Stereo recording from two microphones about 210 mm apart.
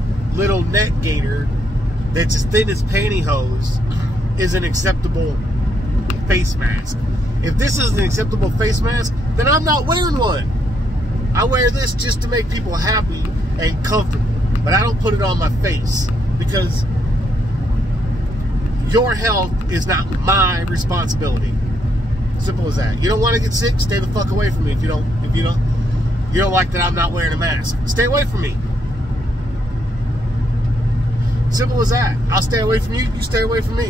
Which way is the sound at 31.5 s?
15° right (ahead or behind).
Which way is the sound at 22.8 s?
15° right (ahead or behind).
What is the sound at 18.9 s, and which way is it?
Speech, 15° right (ahead or behind).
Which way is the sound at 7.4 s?
15° right (ahead or behind).